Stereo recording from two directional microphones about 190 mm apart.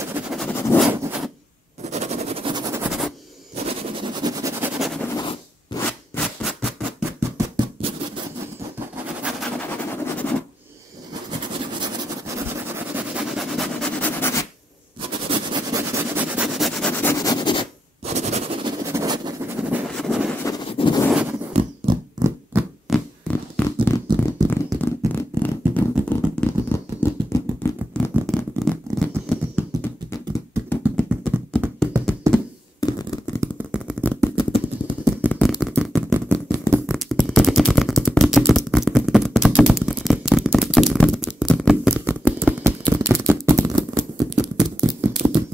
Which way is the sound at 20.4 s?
25° left (ahead or behind).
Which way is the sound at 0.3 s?
Centre (ahead or behind).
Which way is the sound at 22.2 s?
20° right (ahead or behind).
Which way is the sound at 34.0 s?
10° left (ahead or behind).